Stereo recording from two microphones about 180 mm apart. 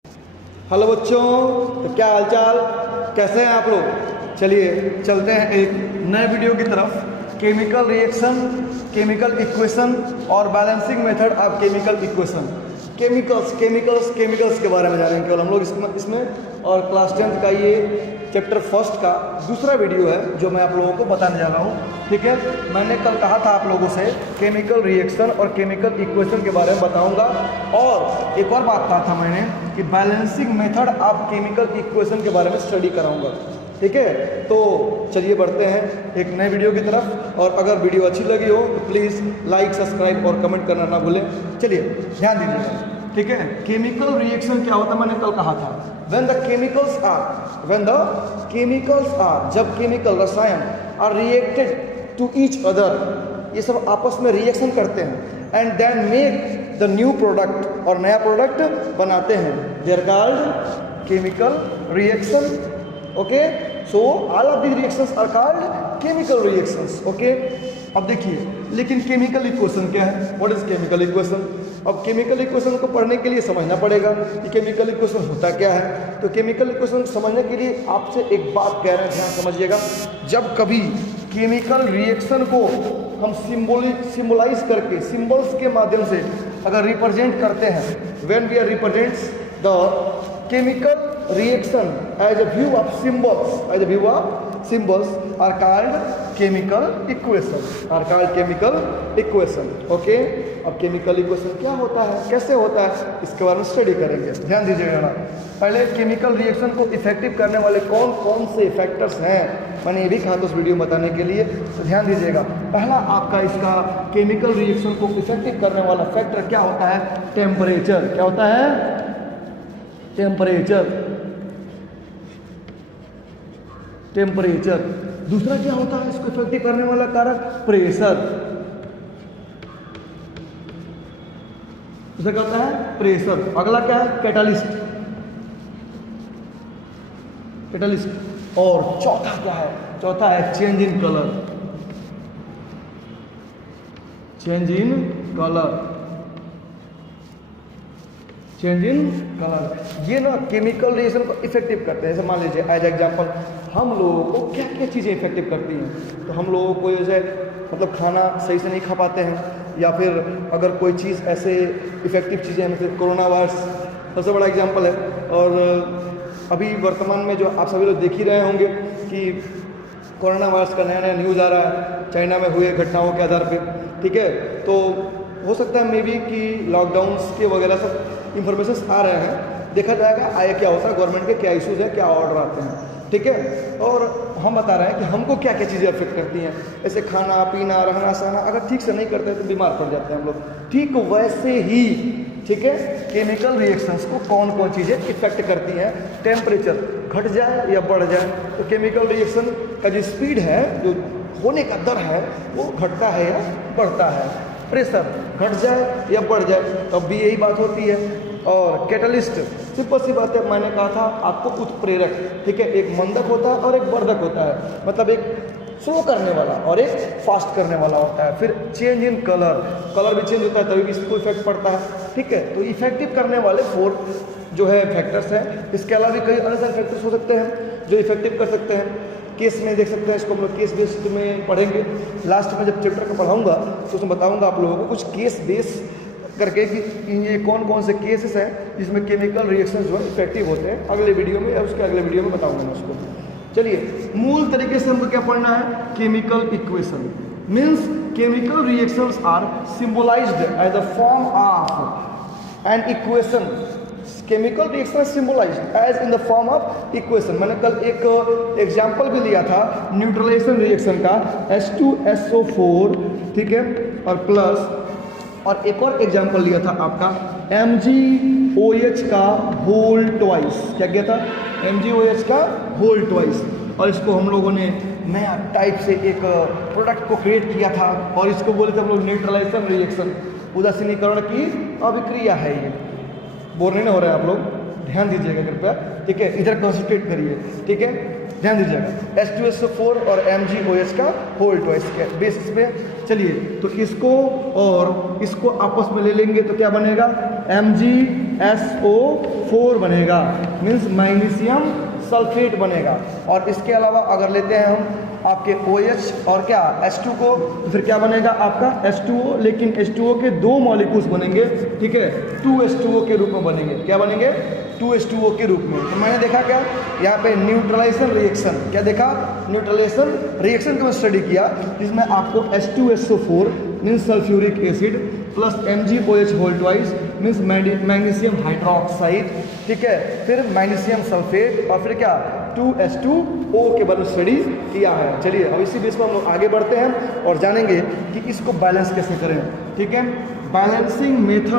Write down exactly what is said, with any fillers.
Hello बच्चों, तो क्या हालचाल, कैसे हैं आप लोग। चलिए चलते हैं एक नए वीडियो की तरफ। केमिकल रिएक्शन, केमिकल इक्वेशन और balancing method of chemical equation. Chemicals chemicals chemicals के बारे में जानेंगे केवल हम लोग इसमें इसमें और क्लास टेंथ का ये चैप्टर फर्स्ट का दूसरा वीडियो है जो मैं आप लोगों को बताने जा रहा हूँ। ठीक है, मैंने कल कहा था आप लोगों से केमिकल रिएक्शन और केमिकल इक्वेशन के बारे में बताऊंगा, और एक और बात कहा था मैंने कि balancing method of chemical equation के बारे में स्टडी कराऊंगा। ठीक है, तो चलिए बढ़ते हैं एक नए वीडियो की तरफ। और अगर वीडियो अच्छी लगी हो तो प्लीज़ लाइक, सब्सक्राइब और कमेंट करना ना भूलें। चलिए ध्यान दीजिएगा। ठीक है, केमिकल रिएक्शन क्या होता है मैंने कल कहा था। When the chemicals are when the chemicals are जब केमिकल रसायन are reacted to each other, ये सब आपस में रिएक्शन करते हैं, and then make the new product, और नया प्रोडक्ट बनाते हैं, they are called chemical reaction. Okay, so all of the reactions are called chemical reactions. Okay, अब देखिए लेकिन केमिकल इक्वेशन क्या है, व्हाट इज केमिकल इक्वेशन। अब केमिकल इक्वेशन को पढ़ने के लिए समझना पड़ेगा कि केमिकल इक्वेशन होता क्या है। तो केमिकल इक्वेशन समझने के लिए आपसे एक बात कह रहे हैं, ध्यान समझिएगा। जब कभी केमिकल रिएक्शन को हम सिम्बोली सिम्बोलाइज करके सिम्बल्स के माध्यम से अगर रिप्रेजेंट करते हैं, when we are represents the chemical reaction as a view of symbols as a view of symbols are called chemical equation are called chemical equation. Okay, अब केमिकल इक्वेशन क्या होता है, कैसे होता है, इसके बारे में स्टडी करेंगे। ध्यान दीजिएगा ना। पहले केमिकल रिएक्शन को इफेक्टिव करने वाले कौन कौन से फैक्टर्स हैं, मैंने ये भी कहा था उस वीडियो में बताने के लिए, तो ध्यान दीजिएगा। पहला आपका इसका केमिकल रिएक्शन को इफेक्टिव करने वाला फैक्टर क्या होता है, टेम्परेचर। क्या होता है, टेम्परेचर टेम्परेचर। दूसरा क्या होता है इसको इफेक्टिव करने वाला कारक, प्रेशर। दूसरा क्या होता है, प्रेशर। अगला क्या है, कैटालिस्ट कैटालिस्ट और चौथा क्या है, चौथा है change in colour change in colour change in colour. ये ना केमिकल रिएक्शन को इफेक्टिव करते हैं। जैसे मान लीजिए एज एग्जांपल हम लोगों को क्या क्या चीज़ें इफेक्टिव करती हैं। तो हम लोगों को जैसे मतलब खाना सही से नहीं खा पाते हैं, या फिर अगर कोई चीज़ ऐसे इफेक्टिव चीज़ें हैं, जैसे कोरोना वायरस सबसे बड़ा एग्जांपल है। और अभी वर्तमान में जो आप सभी लोग देख ही रहे होंगे कि कोरोना वायरस का नया नया न्यूज़ आ रहा है चाइना में हुए घटनाओं के आधार पर। ठीक है, तो हो सकता है मे बी कि लॉकडाउन्स के वगैरह सब इंफॉर्मेशन आ रहे हैं, देखा जाएगा आया क्या होता है, गवर्नमेंट के क्या इश्यूज़ हैं, क्या ऑर्डर आते हैं। ठीक है, और हम बता रहे हैं कि हमको क्या क्या चीज़ें अफेक्ट करती हैं। ऐसे खाना पीना रहना सहना अगर ठीक से नहीं करते तो बीमार पड़ जाते हैं हम लोग। ठीक वैसे ही ठीक है केमिकल रिएक्शंस को कौन कौन चीज़ें इफेक्ट करती हैं, टेम्परेचर घट जाए या बढ़ जाए तो केमिकल रिएक्शन का जो स्पीड है, जो होने का दर है, वो घटता है या बढ़ता है। प्रेशर घट जाए या बढ़ जाए तब भी यही बात होती है। और कैटलिस्ट सिंपल सी बात है, मैंने कहा था आपको उत्प्रेरक, ठीक है, एक मंदक होता है और एक वर्धक होता है, मतलब एक स्लो करने वाला और एक फास्ट करने वाला होता है। फिर चेंज इन कलर, कलर भी चेंज होता है तभी भी इसको इफेक्ट पड़ता है, ठीक है। तो इफेक्टिव करने वाले फोर जो है फैक्टर्स हैं। इसके अलावा भी कई अलग अलग फैक्टर्स हो सकते हैं जो इफेक्टिव कर सकते हैं। केस में देख सकते हैं, इसको हम लोग केस बेस्ड में पढ़ेंगे। लास्ट में जब चैप्टर का पढ़ाऊंगा तो उसमें बताऊंगा आप लोगों को कुछ केस बेस करके कि ये कौन कौन से केसेस हैं जिसमें केमिकल रिएक्शन जो है इफेक्टिव होते हैं। अगले वीडियो में या उसके अगले वीडियो में बताऊंगा मैं उसको। चलिए मूल तरीके से हमको क्या पढ़ना है, chemical equation means chemical reactions are symbolised as a form of an equation. Chemical reaction symbolised as in the form of equation. मैंने कल एक एग्जाम्पल भी लिया था न्यूट्रलाइजेशन रिएक्शन का, H two S O four, ठीक है, और प्लस, और एक और एग्जाम्पल लिया था आपका एम जी ओ एच का होल ट्वाइस। क्या किया था, एम जी ओ एच का होल ट्वाइस। और इसको हम लोगों ने नया टाइप से एक प्रोडक्ट को क्रिएट किया था और इसको बोले थे हम लोग न्यूट्रलाइजेशन रिएक्शन, उदासीनीकरण की अभिक्रिया है। ये बोलने ना हो रहा है, आप लोग ध्यान दीजिएगा कृपया, ठीक है, इधर कॉन्सेंट्रेट करिए, ठीक है, ध्यान दीजिएगा। H two S O four और एम जी ओ एच का होल ट्वाइस के बेसिस पे। चलिए तो इसको और इसको आपस में ले लेंगे तो क्या बनेगा, M G S O four बनेगा, मीन्स मैग्नीशियम सल्फेट बनेगा। और इसके अलावा अगर लेते हैं हम आपके OH और क्या एच टू को, तो फिर क्या बनेगा आपका एच टू ओ, लेकिन एच टू ओ के दो मॉलिक्यूल्स बनेंगे, ठीक है, टू एच टू ओ के रूप में बनेंगे। क्या बनेंगे, टू एच टू ओ के रूप में। तो मैंने देखा क्या यहाँ पे न्यूट्रलाइजेशन रिएक्शन, क्या देखा, न्यूट्रलाइजेशन रिएक्शन को स्टडी किया जिसमें आपको H two S O four means sulphuric acid plus M G O H whole twice means magnesium hydroxide, ठीक है, फिर मैग्नीशियम सल्फेट और फिर क्या टू एच टू ओ के बारे में स्टडी किया है। चलिए अब इसी बेस पर हम लोग आगे बढ़ते हैं और जानेंगे कि इसको बैलेंस कैसे करें, ठीक है। Balancing method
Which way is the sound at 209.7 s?
40° left (ahead or behind).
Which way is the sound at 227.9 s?
40° left (ahead or behind).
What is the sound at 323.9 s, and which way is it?
A man's voice, 30° left (ahead or behind).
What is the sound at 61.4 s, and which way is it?
A man's voice, 60° left (ahead or behind).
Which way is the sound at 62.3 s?
40° left (ahead or behind).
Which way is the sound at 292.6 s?
50° left (ahead or behind).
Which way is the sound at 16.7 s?
35° left (ahead or behind).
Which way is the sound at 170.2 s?
45° left (ahead or behind).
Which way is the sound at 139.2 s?
35° left (ahead or behind).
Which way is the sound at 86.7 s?
55° left (ahead or behind).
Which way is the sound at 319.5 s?
35° left (ahead or behind).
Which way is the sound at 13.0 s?
40° left (ahead or behind).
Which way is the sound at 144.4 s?
35° left (ahead or behind).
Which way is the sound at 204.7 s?
65° left (ahead or behind).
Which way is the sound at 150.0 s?
65° left (ahead or behind).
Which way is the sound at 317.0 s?
50° left (ahead or behind).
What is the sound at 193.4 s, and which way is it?
A man's voice, 55° left (ahead or behind).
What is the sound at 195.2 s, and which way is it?
Speech, 40° left (ahead or behind).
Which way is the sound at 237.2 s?
60° left (ahead or behind).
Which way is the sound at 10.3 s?
50° left (ahead or behind).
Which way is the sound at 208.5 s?
65° left (ahead or behind).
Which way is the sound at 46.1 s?
40° left (ahead or behind).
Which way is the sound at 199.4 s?
40° left (ahead or behind).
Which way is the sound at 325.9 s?
30° left (ahead or behind).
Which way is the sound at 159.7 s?
45° left (ahead or behind).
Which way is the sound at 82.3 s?
70° left (ahead or behind).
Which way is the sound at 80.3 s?
50° left (ahead or behind).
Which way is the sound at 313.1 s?
35° left (ahead or behind).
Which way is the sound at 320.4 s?
55° left (ahead or behind).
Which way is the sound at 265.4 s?
40° left (ahead or behind).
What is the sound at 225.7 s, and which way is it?
A man's voice, 55° left (ahead or behind).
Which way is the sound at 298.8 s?
35° left (ahead or behind).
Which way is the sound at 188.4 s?
50° left (ahead or behind).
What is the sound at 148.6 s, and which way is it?
A man's voice, 40° left (ahead or behind).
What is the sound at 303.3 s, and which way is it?
A man's voice, 55° left (ahead or behind).